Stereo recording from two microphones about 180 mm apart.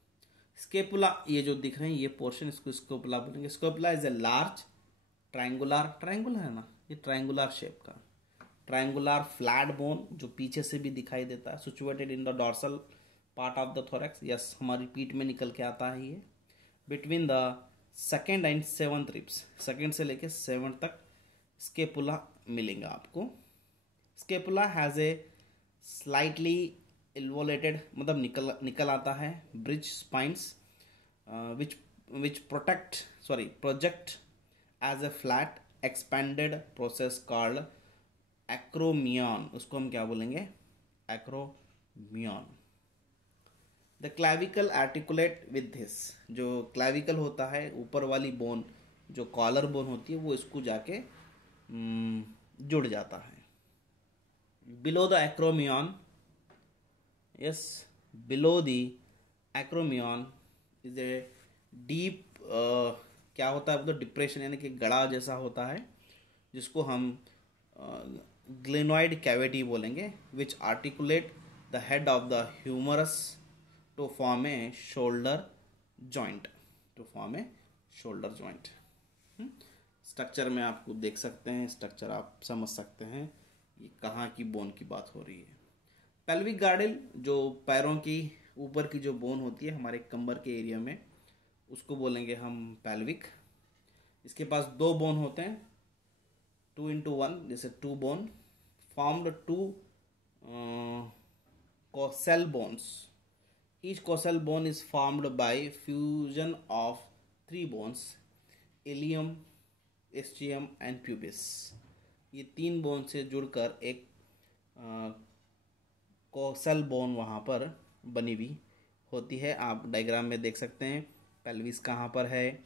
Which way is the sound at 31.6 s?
55° left (ahead or behind).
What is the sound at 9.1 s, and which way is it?
Speech, 55° left (ahead or behind).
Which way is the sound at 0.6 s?
35° left (ahead or behind).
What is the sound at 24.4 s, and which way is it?
Speech, 60° left (ahead or behind).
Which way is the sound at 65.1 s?
30° left (ahead or behind).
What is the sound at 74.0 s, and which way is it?
Speech, 65° left (ahead or behind).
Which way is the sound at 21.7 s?
55° left (ahead or behind).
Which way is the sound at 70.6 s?
60° left (ahead or behind).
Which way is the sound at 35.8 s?
55° left (ahead or behind).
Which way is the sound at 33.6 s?
60° left (ahead or behind).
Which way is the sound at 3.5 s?
35° left (ahead or behind).